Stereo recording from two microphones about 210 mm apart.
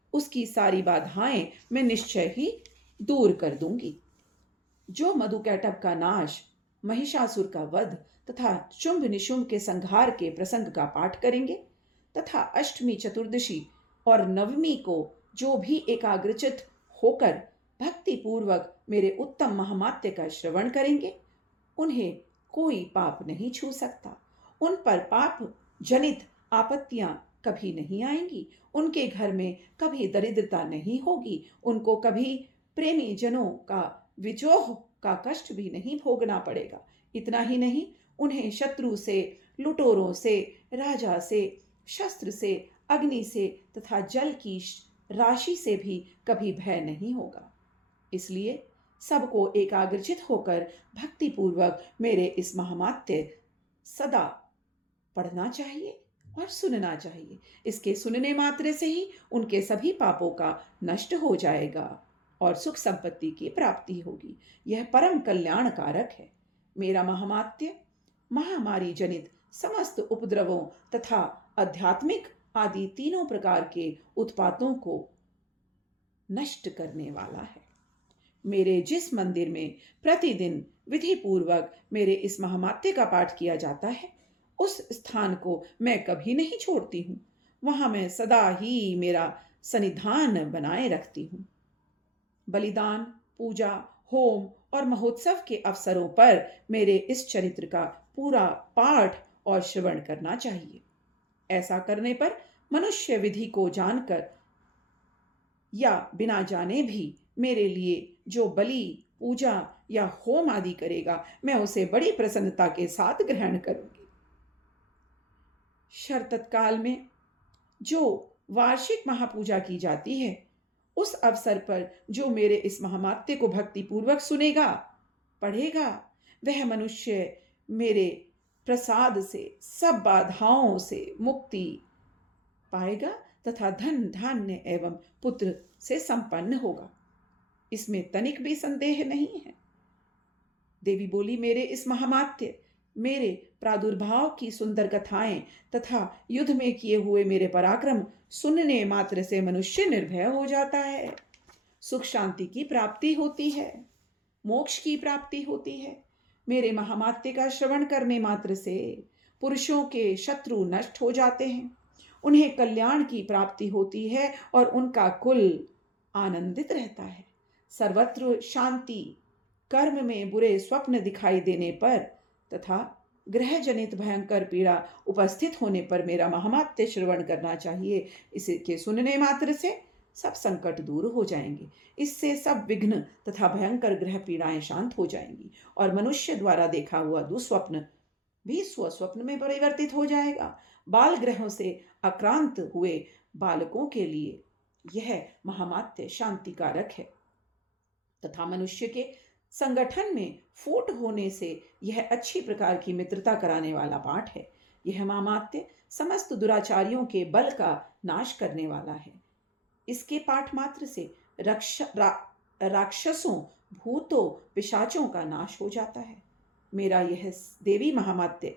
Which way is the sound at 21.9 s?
45° right (ahead or behind).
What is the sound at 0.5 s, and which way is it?
Speech, 45° right (ahead or behind).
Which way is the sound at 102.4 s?
45° right (ahead or behind).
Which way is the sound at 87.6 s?
45° right (ahead or behind).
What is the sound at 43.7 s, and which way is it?
A woman's voice, 45° right (ahead or behind).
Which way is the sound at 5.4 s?
45° right (ahead or behind).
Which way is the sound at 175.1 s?
45° right (ahead or behind).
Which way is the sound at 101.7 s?
45° right (ahead or behind).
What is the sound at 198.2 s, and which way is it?
Speech, 45° right (ahead or behind).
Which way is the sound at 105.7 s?
45° right (ahead or behind).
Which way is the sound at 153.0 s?
45° right (ahead or behind).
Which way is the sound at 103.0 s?
45° right (ahead or behind).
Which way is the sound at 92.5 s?
45° right (ahead or behind).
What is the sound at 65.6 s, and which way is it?
A woman's voice, 45° right (ahead or behind).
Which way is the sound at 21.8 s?
45° right (ahead or behind).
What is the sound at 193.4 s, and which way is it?
Speech, 45° right (ahead or behind).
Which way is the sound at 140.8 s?
45° right (ahead or behind).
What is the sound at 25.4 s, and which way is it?
A woman's voice, 40° right (ahead or behind).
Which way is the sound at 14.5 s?
45° right (ahead or behind).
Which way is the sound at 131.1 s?
45° right (ahead or behind).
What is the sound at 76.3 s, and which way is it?
A woman's voice, 45° right (ahead or behind).